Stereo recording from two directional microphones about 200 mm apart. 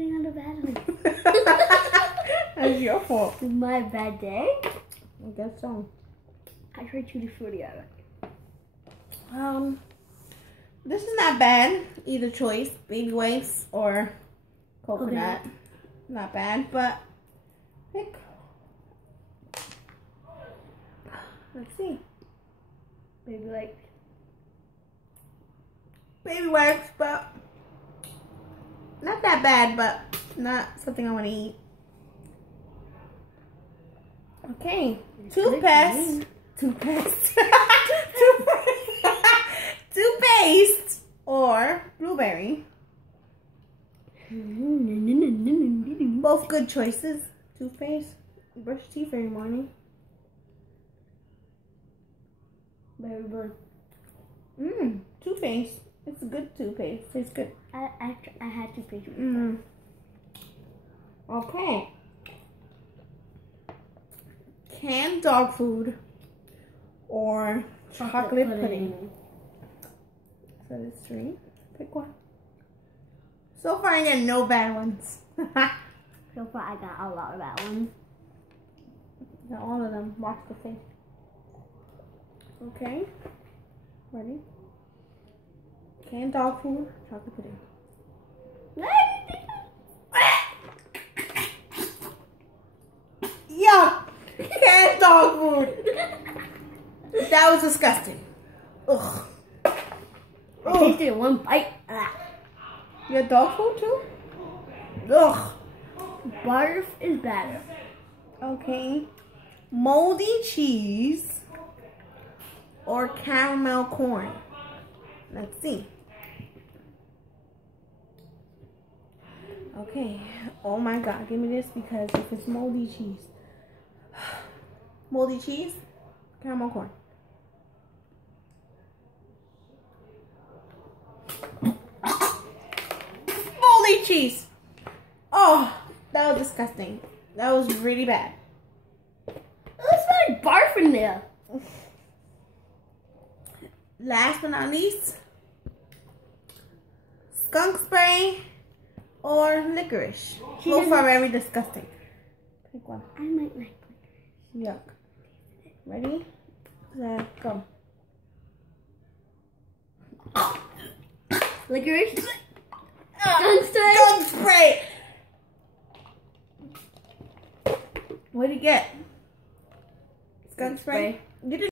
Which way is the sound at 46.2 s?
15° left (ahead or behind).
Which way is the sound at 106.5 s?
10° right (ahead or behind).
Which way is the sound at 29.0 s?
15° left (ahead or behind).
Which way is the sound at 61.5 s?
15° left (ahead or behind).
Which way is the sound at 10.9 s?
15° left (ahead or behind).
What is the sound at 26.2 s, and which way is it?
A woman's voice, 15° left (ahead or behind).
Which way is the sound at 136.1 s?
20° left (ahead or behind).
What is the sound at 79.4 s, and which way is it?
A woman's voice, 15° left (ahead or behind).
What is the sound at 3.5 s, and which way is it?
Speech, 10° right (ahead or behind).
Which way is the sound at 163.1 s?
5° left (ahead or behind).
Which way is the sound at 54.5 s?
10° left (ahead or behind).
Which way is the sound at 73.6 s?
15° left (ahead or behind).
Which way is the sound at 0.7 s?
15° left (ahead or behind).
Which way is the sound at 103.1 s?
10° left (ahead or behind).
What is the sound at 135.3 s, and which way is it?
Gasp, 15° left (ahead or behind).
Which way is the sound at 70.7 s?
15° left (ahead or behind).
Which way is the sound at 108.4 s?
10° left (ahead or behind).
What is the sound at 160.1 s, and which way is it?
Dog, 5° left (ahead or behind).